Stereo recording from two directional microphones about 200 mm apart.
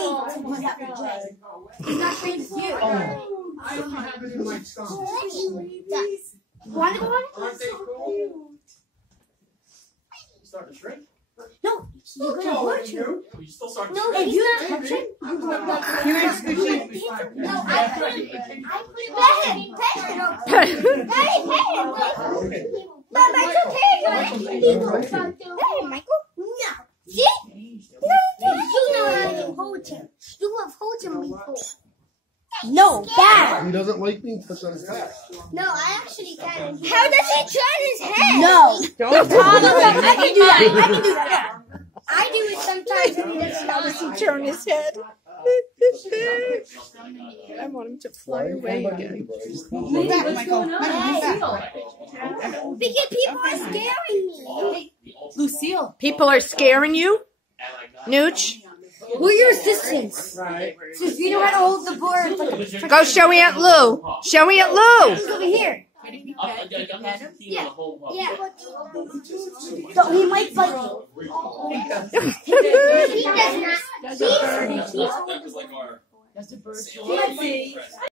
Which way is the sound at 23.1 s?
15° right (ahead or behind).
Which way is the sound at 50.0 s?
25° right (ahead or behind).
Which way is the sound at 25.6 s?
15° right (ahead or behind).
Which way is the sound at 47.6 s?
Centre (ahead or behind).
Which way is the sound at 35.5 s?
20° right (ahead or behind).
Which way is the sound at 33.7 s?
10° left (ahead or behind).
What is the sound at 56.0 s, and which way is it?
Speech, 5° left (ahead or behind).